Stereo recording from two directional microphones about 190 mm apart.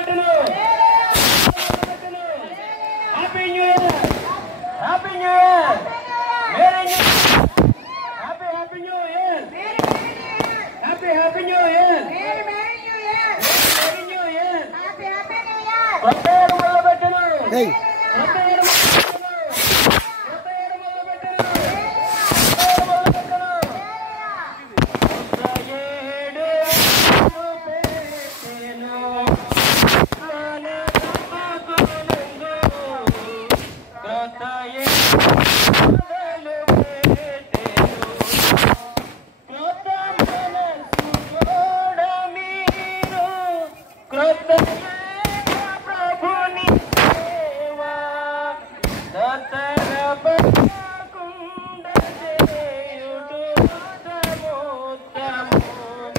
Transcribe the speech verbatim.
Happy New Year! Happy New Year! Merry New Year! Happy Happy New Year! Happy Happy New Year! Merry Merry New Year! Merry New Year! Happy Happy New Year! Prepare mala bettanu. Hey. Prepare mala bettanu. Prepare mala bettanu. Prepare mala bettanu. Sayedu petenu. Ana namakulu. Kataye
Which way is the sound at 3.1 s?
45° right (ahead or behind).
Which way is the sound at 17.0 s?
45° right (ahead or behind).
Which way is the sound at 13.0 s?
55° right (ahead or behind).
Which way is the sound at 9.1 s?
45° right (ahead or behind).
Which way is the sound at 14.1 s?
50° right (ahead or behind).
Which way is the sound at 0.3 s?
45° right (ahead or behind).